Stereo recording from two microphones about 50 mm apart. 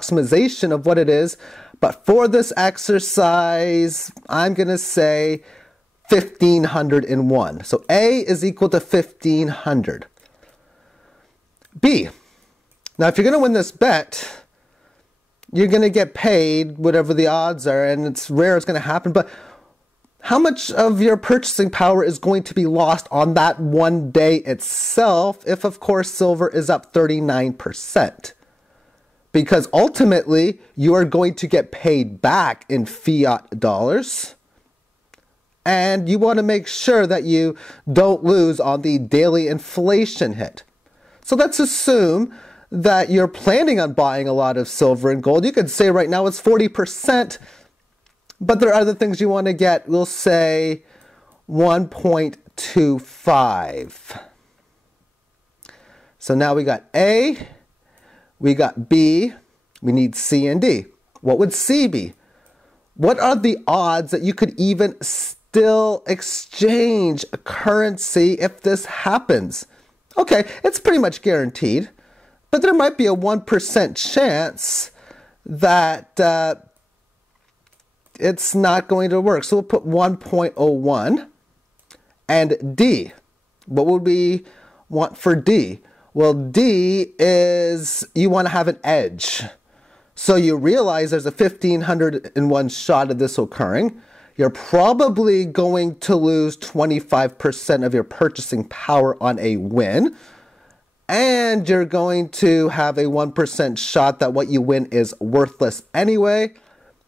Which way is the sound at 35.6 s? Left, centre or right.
Centre.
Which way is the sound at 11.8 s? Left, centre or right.
Centre.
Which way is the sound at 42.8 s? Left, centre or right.
Centre.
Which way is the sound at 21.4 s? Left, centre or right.
Centre.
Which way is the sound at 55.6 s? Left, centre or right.
Centre.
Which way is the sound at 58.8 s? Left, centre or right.
Centre.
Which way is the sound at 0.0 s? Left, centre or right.
Centre.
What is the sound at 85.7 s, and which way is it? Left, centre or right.
Speech, centre.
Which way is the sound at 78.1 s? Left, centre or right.
Centre.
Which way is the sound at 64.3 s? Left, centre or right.
Centre.